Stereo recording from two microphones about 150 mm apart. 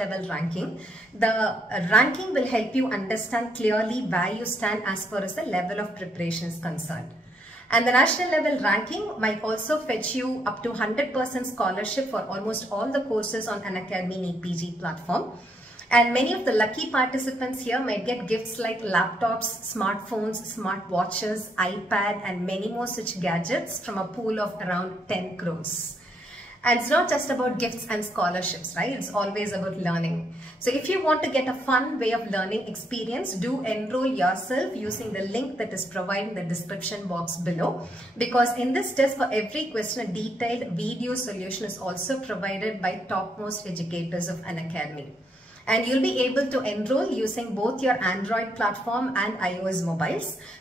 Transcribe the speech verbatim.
level ranking. The ranking will help you understand clearly where you stand as far as the level of preparation is concerned. And the national level ranking might also fetch you up to one hundred percent scholarship for almost all the courses on Unacademy NEET P G platform. And many of the lucky participants here might get gifts like laptops, smartphones, smart watches, iPad, and many more such gadgets from a pool of around ten crores. And it's not just about gifts and scholarships, right? It's always about learning. So if you want to get a fun way of learning experience, do enroll yourself using the link that is provided in the description box below. Because in this test, for every question, a detailed video solution is also provided by topmost educators of Unacademy. And you'll be able to enroll using both your Android platform and iOS mobiles.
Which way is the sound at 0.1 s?
10° left (ahead or behind).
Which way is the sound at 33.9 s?
5° left (ahead or behind).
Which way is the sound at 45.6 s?
10° left (ahead or behind).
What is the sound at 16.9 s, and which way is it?
A woman's voice, 10° left (ahead or behind).